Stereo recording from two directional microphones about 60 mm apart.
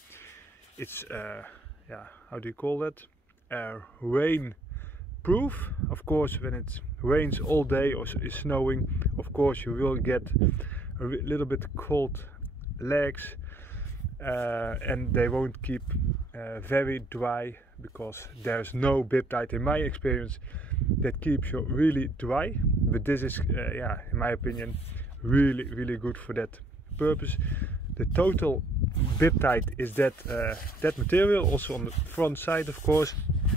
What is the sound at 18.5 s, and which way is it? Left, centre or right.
Speech, left.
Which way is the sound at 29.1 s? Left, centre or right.
Left.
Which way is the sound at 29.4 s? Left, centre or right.
Left.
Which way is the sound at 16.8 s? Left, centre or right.
Left.